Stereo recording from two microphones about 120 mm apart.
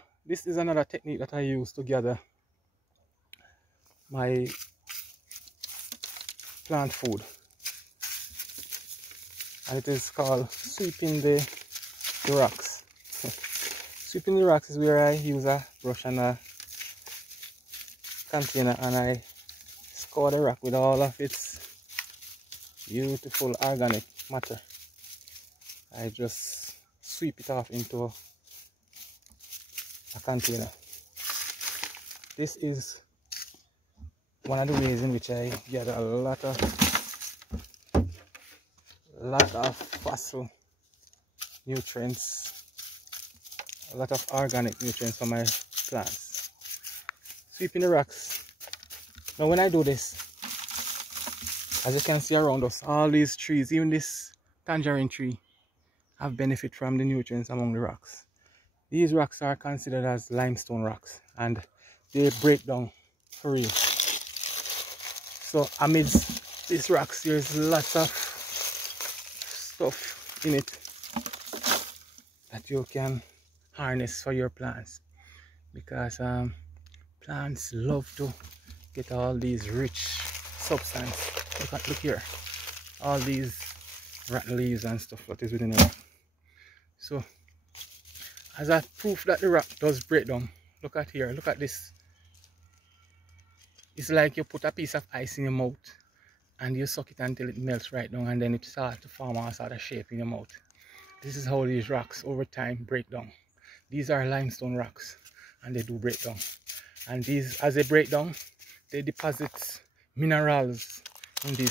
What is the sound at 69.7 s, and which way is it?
Speech, 10° left (ahead or behind).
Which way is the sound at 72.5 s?
15° left (ahead or behind).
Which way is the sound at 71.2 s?
60° right (ahead or behind).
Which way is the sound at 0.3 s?
15° left (ahead or behind).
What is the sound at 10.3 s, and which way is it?
Speech, 25° left (ahead or behind).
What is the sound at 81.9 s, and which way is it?
Speech, centre (ahead or behind).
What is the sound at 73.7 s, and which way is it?
Speech, 10° left (ahead or behind).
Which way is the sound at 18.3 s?
35° left (ahead or behind).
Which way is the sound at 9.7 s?
30° left (ahead or behind).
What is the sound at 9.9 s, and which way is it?
Speech, 15° left (ahead or behind).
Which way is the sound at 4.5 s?
Centre (ahead or behind).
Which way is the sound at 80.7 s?
5° left (ahead or behind).